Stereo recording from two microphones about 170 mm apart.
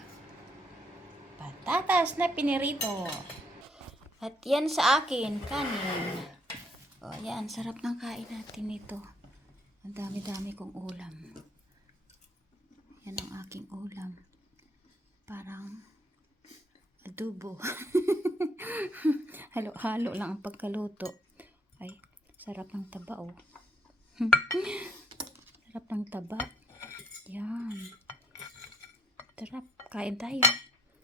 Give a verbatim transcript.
Patatas na pinirito. At yan sa akin, kanin. O, yan. Sarap ng kain natin ito. Ang dami-dami kong ulam. Yan ang aking ulam. Parang adobo. Halo-halo lang ang pagkaluto. Ay, sarap ng taba, oh. Sarap ng taba. Yan. Sarap. Kain tayo.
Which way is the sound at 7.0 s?
Centre (ahead or behind).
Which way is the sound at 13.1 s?
15° right (ahead or behind).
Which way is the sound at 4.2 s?
Centre (ahead or behind).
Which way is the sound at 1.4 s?
5° right (ahead or behind).